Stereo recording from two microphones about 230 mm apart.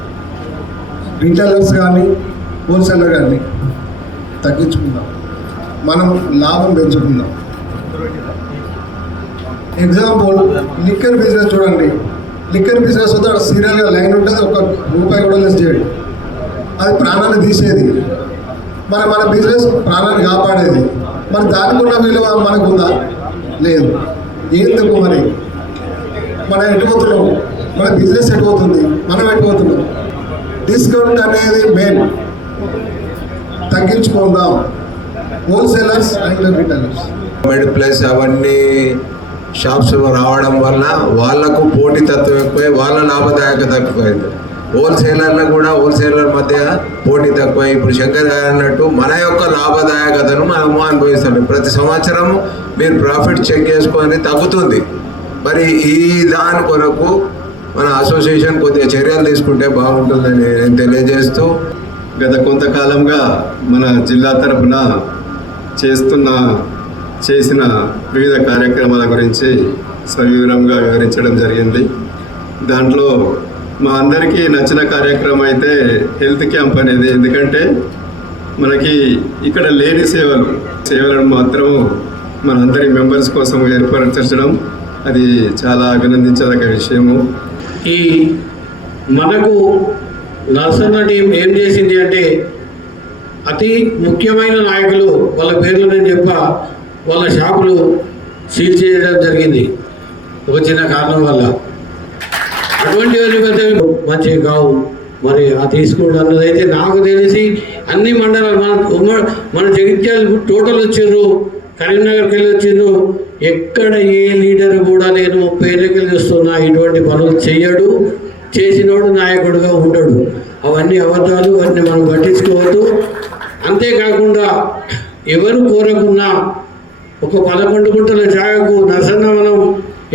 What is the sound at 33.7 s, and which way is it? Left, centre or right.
A man's voice, left.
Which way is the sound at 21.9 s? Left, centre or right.
Left.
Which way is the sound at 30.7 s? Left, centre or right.
Left.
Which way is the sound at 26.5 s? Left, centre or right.
Left.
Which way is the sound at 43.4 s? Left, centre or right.
Left.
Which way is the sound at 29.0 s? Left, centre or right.
Left.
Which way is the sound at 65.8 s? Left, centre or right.
Left.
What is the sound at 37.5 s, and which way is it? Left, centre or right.
A man's voice, left.